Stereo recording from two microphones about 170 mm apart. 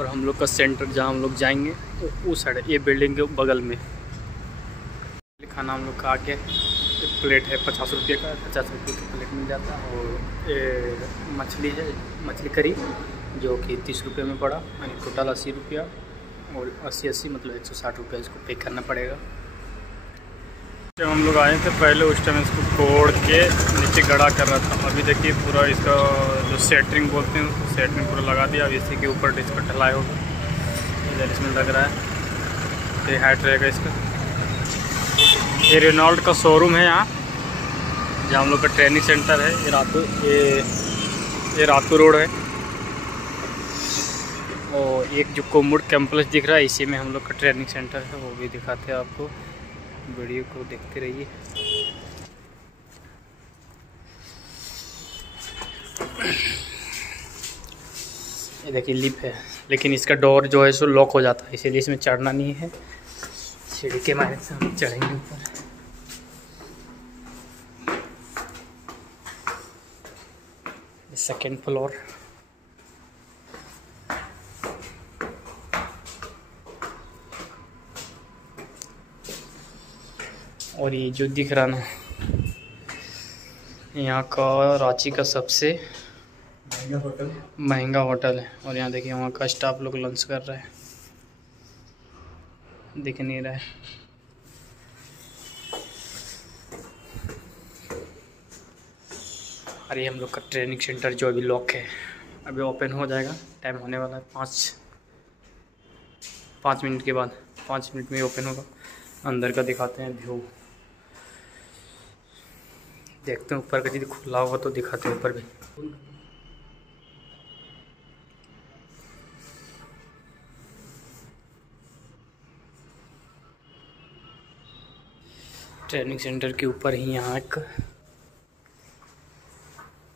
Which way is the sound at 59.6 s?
5° right (ahead or behind).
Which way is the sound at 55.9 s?
10° right (ahead or behind).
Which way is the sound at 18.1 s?
5° right (ahead or behind).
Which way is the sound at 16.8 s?
15° right (ahead or behind).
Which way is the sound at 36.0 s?
5° left (ahead or behind).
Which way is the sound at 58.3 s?
25° right (ahead or behind).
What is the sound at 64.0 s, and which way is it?
Speech, 20° right (ahead or behind).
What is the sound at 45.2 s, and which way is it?
Speech, 20° right (ahead or behind).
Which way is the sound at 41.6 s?
5° right (ahead or behind).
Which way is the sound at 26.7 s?
Centre (ahead or behind).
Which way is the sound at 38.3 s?
Centre (ahead or behind).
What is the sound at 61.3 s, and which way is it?
Speech, 15° left (ahead or behind).